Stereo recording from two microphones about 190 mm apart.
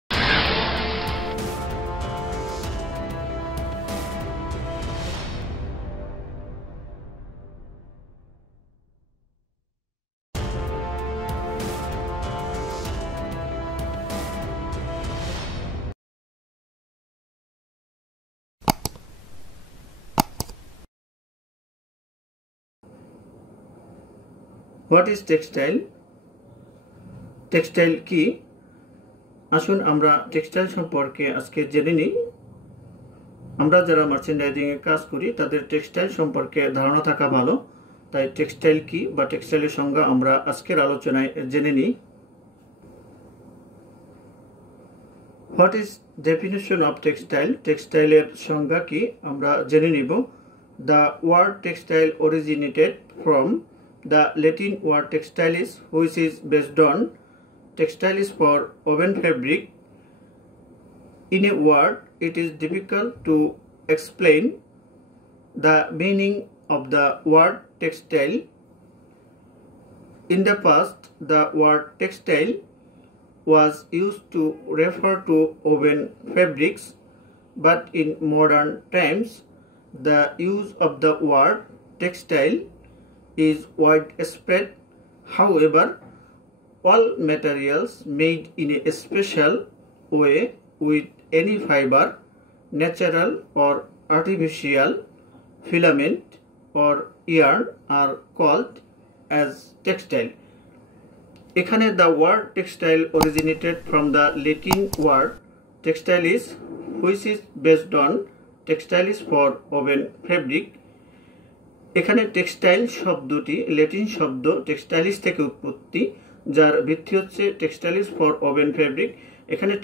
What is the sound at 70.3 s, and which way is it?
Speech, 55° left (ahead or behind).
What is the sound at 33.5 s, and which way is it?
Speech, 60° left (ahead or behind).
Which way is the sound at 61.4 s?
55° left (ahead or behind).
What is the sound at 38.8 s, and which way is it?
Speech, 60° left (ahead or behind).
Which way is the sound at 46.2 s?
55° left (ahead or behind).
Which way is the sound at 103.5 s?
55° left (ahead or behind).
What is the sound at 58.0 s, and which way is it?
Speech, 55° left (ahead or behind).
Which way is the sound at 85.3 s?
55° left (ahead or behind).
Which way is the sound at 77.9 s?
55° left (ahead or behind).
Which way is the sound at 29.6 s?
55° left (ahead or behind).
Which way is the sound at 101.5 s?
55° left (ahead or behind).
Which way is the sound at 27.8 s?
55° left (ahead or behind).